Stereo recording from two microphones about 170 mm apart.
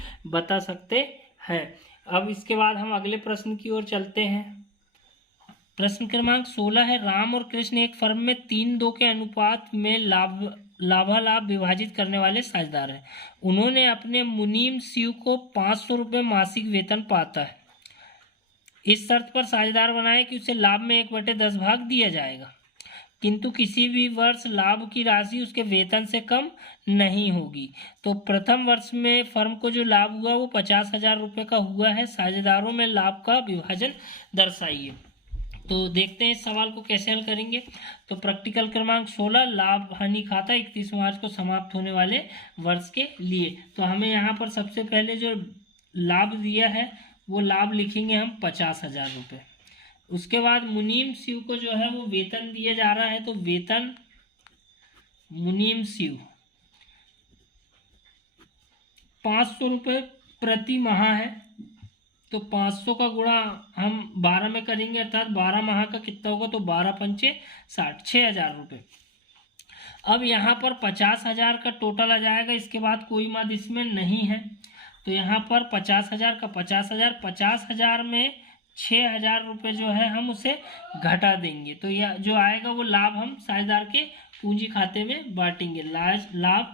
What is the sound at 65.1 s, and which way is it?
Speech, 70° left (ahead or behind).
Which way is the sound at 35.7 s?
75° left (ahead or behind).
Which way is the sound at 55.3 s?
75° left (ahead or behind).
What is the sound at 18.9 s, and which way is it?
Speech, 70° left (ahead or behind).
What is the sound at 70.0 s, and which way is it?
Speech, 75° left (ahead or behind).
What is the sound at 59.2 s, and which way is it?
Speech, 65° left (ahead or behind).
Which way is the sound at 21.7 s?
70° left (ahead or behind).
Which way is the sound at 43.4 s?
80° left.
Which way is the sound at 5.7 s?
70° left (ahead or behind).